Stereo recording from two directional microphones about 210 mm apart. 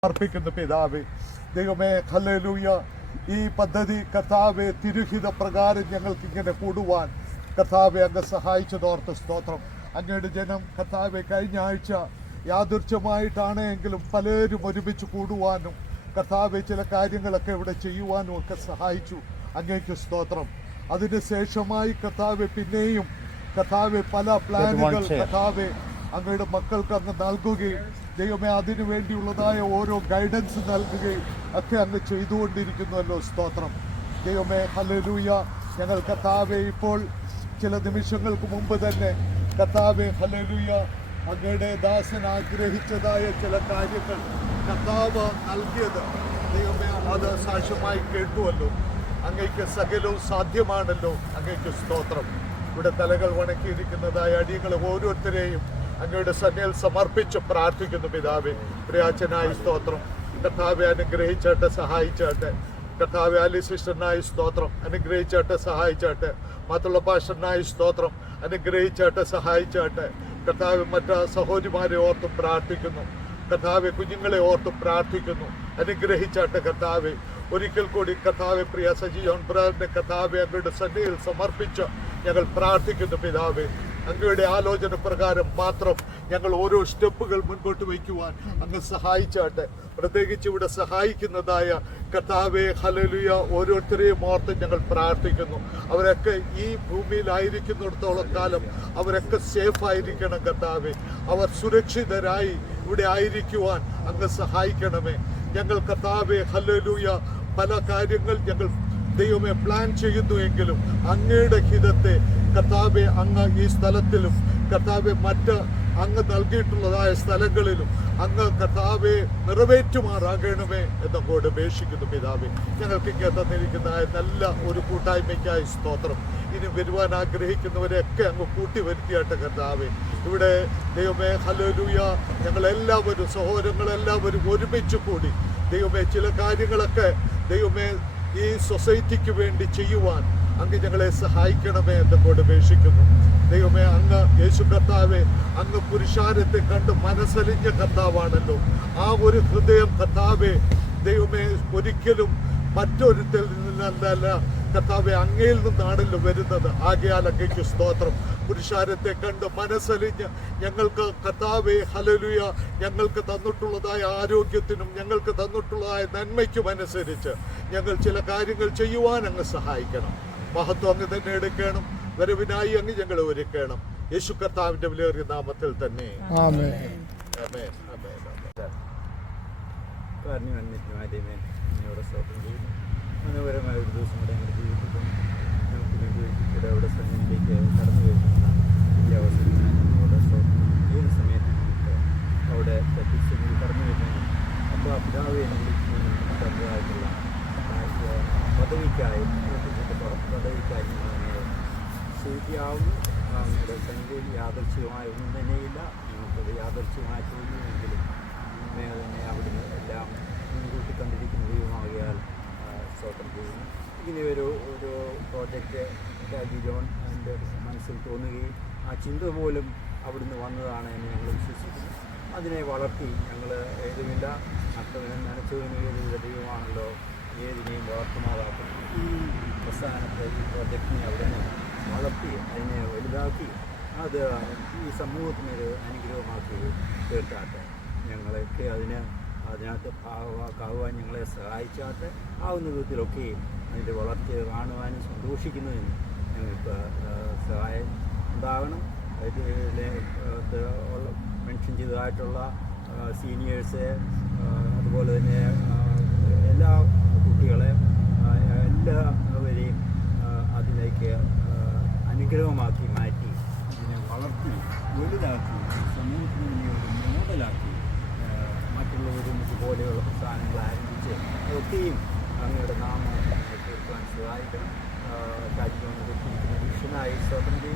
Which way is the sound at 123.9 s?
Centre (ahead or behind).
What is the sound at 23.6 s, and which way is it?
Speech, 15° right (ahead or behind).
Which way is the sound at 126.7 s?
Centre (ahead or behind).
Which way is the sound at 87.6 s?
35° left (ahead or behind).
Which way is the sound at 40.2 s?
35° right (ahead or behind).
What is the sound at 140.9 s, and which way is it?
Speech, centre (ahead or behind).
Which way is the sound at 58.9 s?
5° right (ahead or behind).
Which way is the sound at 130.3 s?
Centre (ahead or behind).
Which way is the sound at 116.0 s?
Centre (ahead or behind).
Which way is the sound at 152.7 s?
Centre (ahead or behind).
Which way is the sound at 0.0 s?
10° right (ahead or behind).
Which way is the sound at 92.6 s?
Centre (ahead or behind).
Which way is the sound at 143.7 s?
Centre (ahead or behind).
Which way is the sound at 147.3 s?
Centre (ahead or behind).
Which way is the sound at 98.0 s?
5° right (ahead or behind).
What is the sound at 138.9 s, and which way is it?
Speech, centre (ahead or behind).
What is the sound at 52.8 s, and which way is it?
Speech, 10° right (ahead or behind).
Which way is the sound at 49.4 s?
5° right (ahead or behind).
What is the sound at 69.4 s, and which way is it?
Speech, 5° right (ahead or behind).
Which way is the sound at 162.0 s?
Centre (ahead or behind).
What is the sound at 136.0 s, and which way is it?
Speech, centre (ahead or behind).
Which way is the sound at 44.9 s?
Centre (ahead or behind).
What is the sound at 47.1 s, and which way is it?
Speech, 5° left (ahead or behind).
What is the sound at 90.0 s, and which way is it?
Speech, 10° left (ahead or behind).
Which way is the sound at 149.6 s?
Centre (ahead or behind).